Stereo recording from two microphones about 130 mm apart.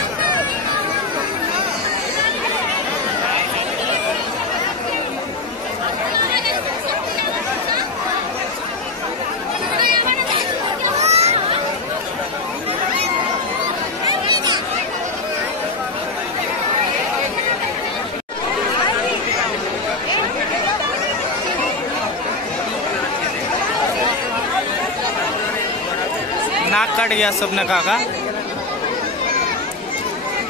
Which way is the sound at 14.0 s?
35° right (ahead or behind).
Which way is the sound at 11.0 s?
55° right (ahead or behind).